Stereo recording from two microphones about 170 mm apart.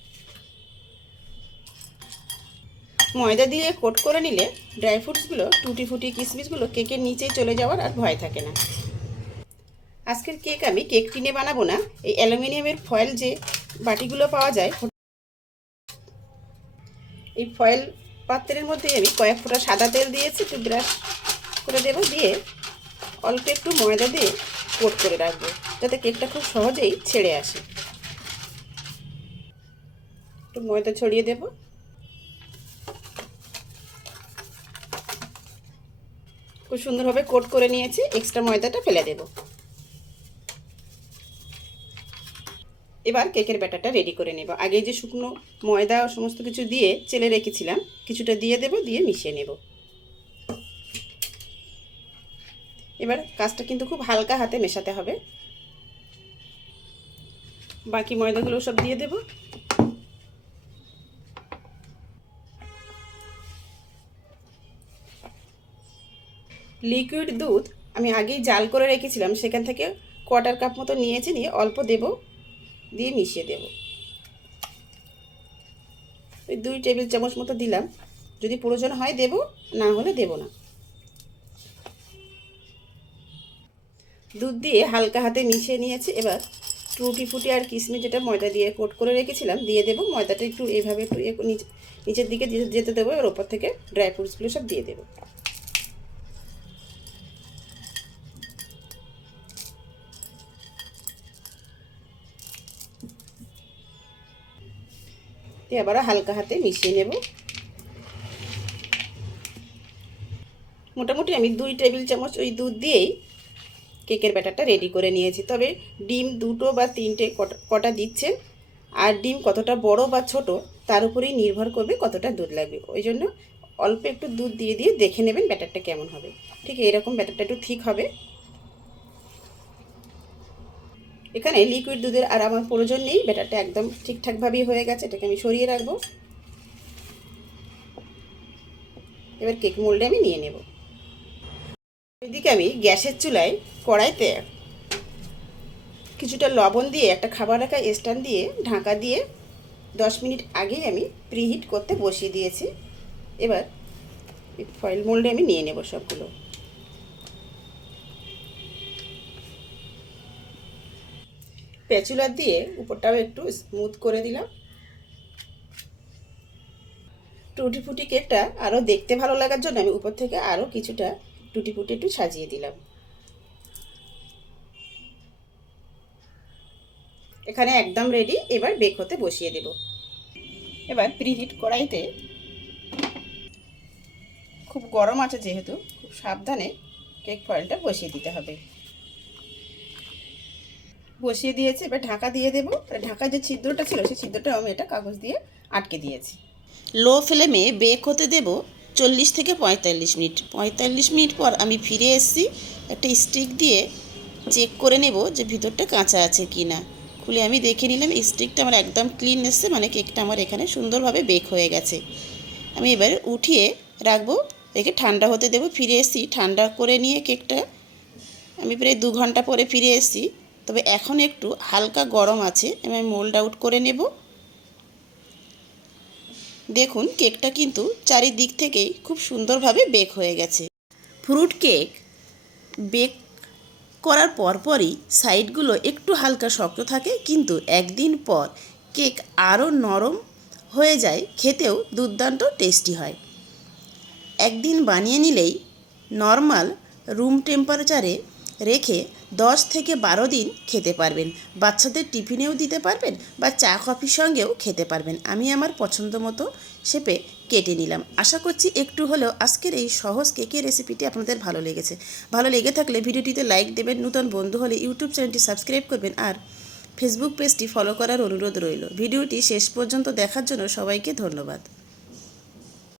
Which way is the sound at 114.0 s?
10° right (ahead or behind).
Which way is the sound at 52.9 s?
5° right (ahead or behind).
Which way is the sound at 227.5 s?
15° right (ahead or behind).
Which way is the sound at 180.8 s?
10° left (ahead or behind).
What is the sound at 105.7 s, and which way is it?
Speech, 15° right (ahead or behind).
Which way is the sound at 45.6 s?
10° right (ahead or behind).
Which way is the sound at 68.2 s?
10° right (ahead or behind).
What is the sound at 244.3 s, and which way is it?
A woman's voice, 20° right (ahead or behind).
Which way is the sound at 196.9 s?
20° right (ahead or behind).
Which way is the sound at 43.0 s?
10° right (ahead or behind).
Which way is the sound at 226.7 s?
15° right (ahead or behind).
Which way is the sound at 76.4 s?
15° right (ahead or behind).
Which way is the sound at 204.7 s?
20° right (ahead or behind).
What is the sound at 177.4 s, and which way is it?
A woman's voice, 20° right (ahead or behind).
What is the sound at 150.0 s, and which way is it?
A woman's voice, 15° right (ahead or behind).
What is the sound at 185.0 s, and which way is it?
A woman's voice, 5° left (ahead or behind).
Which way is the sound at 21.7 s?
10° right (ahead or behind).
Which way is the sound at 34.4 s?
10° right (ahead or behind).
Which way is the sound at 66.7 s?
15° right (ahead or behind).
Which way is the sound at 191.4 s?
10° left (ahead or behind).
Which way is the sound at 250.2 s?
20° right (ahead or behind).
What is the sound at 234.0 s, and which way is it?
A woman's voice, 20° right (ahead or behind).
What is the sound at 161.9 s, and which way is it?
A woman's voice, 20° right (ahead or behind).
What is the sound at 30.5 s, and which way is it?
Speech, 15° right (ahead or behind).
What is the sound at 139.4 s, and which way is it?
A woman's voice, 20° right (ahead or behind).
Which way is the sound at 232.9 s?
20° right (ahead or behind).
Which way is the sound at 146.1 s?
5° right (ahead or behind).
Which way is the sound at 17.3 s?
20° right (ahead or behind).